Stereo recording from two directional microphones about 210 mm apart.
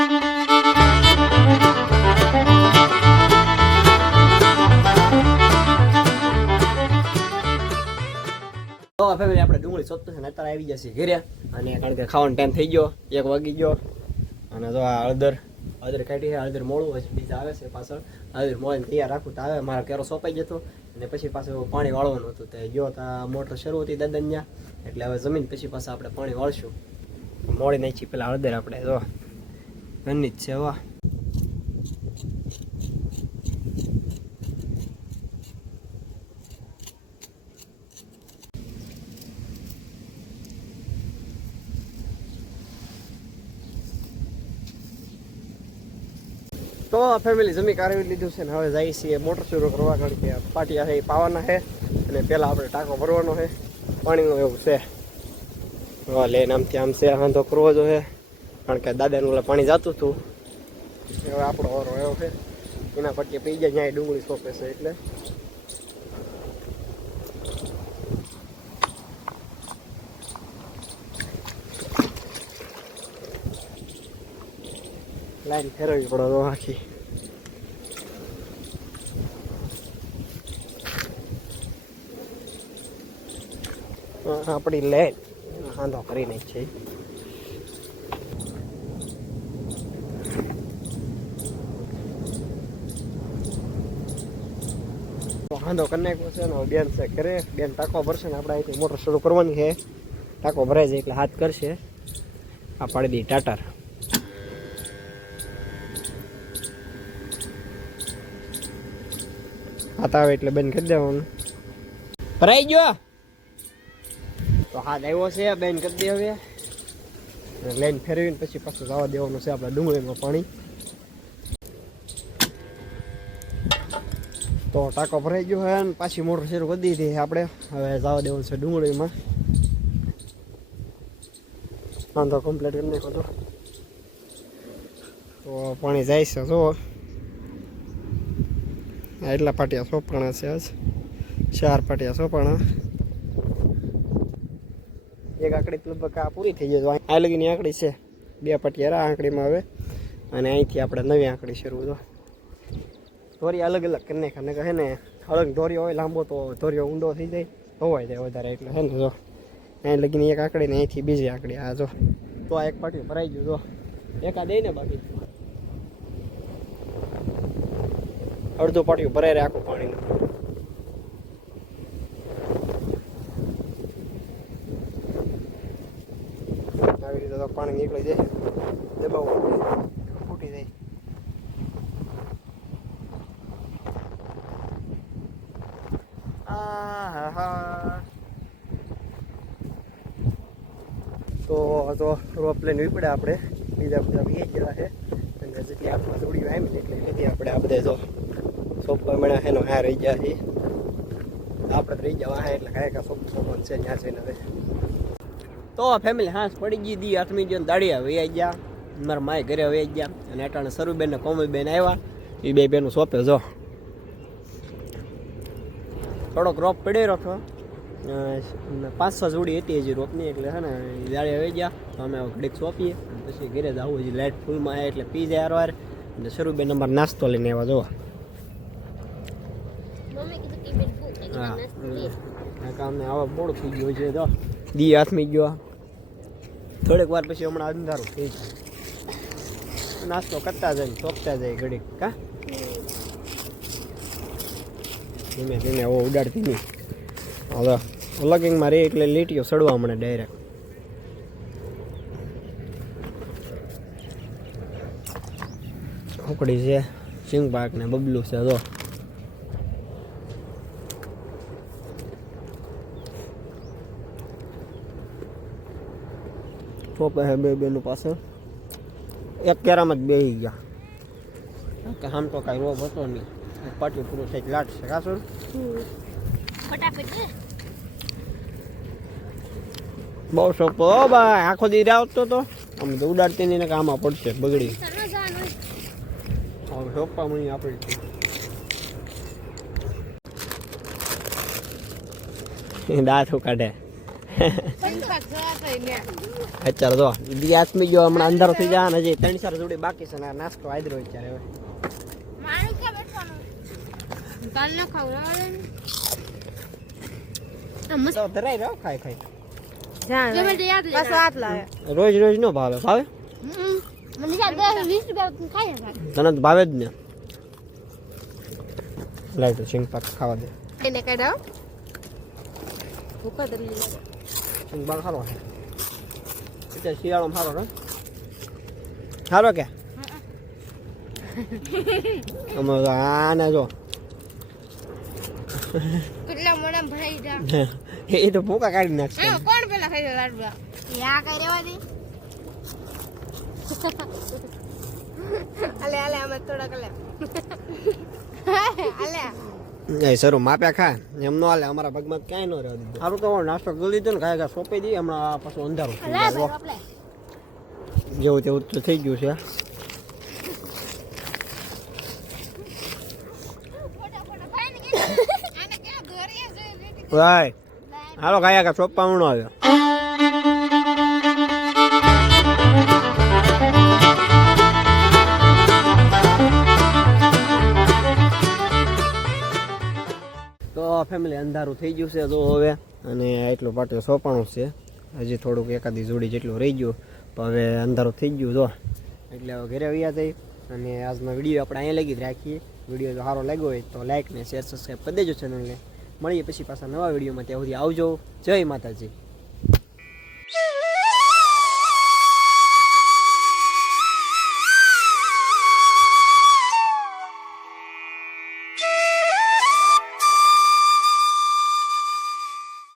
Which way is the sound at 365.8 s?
45° right (ahead or behind).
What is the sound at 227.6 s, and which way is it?
Speech, 25° left (ahead or behind).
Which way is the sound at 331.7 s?
30° left (ahead or behind).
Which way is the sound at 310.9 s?
10° left (ahead or behind).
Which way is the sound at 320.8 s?
15° left (ahead or behind).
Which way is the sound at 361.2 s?
5° left (ahead or behind).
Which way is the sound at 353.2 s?
10° right (ahead or behind).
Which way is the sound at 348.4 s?
Centre (ahead or behind).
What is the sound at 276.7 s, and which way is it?
Speech, 60° right (ahead or behind).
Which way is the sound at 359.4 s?
15° left (ahead or behind).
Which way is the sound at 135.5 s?
5° left (ahead or behind).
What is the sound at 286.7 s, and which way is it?
Speech, centre (ahead or behind).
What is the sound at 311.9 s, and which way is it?
Speech, 5° right (ahead or behind).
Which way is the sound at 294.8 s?
40° right (ahead or behind).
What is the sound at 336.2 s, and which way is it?
Speech, 45° left (ahead or behind).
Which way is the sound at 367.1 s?
15° left (ahead or behind).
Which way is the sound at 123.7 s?
20° left (ahead or behind).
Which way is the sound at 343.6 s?
20° right (ahead or behind).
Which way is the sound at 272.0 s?
Centre (ahead or behind).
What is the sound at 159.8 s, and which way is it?
Speech, 10° left (ahead or behind).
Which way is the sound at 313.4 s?
20° right (ahead or behind).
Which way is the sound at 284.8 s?
40° right (ahead or behind).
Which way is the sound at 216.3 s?
5° left (ahead or behind).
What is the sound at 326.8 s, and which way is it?
Speech, 5° right (ahead or behind).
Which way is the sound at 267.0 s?
15° right (ahead or behind).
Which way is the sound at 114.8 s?
Centre (ahead or behind).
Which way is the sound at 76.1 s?
15° left (ahead or behind).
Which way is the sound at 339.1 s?
45° right (ahead or behind).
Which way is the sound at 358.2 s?
15° right (ahead or behind).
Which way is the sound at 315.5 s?
25° right (ahead or behind).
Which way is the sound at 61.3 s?
Centre (ahead or behind).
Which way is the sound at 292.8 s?
Centre (ahead or behind).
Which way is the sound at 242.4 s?
30° right (ahead or behind).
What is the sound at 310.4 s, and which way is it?
Speech, 50° right (ahead or behind).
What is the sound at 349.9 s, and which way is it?
Speech, 50° right (ahead or behind).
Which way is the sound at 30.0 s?
5° left (ahead or behind).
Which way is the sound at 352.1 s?
30° right (ahead or behind).